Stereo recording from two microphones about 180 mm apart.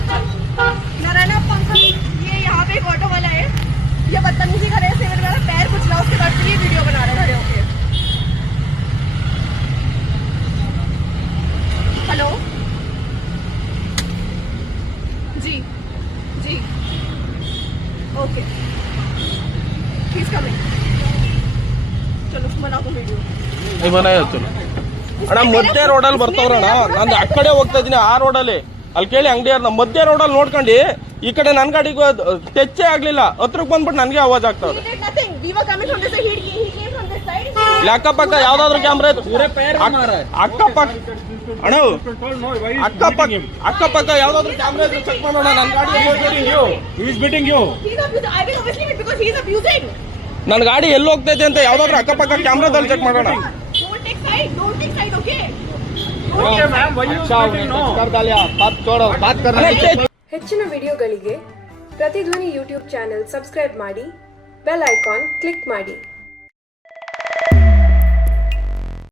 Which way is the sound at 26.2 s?
35° left (ahead or behind).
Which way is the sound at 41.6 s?
50° left (ahead or behind).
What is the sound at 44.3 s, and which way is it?
Speech, 25° right (ahead or behind).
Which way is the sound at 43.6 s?
Centre (ahead or behind).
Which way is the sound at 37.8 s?
30° left (ahead or behind).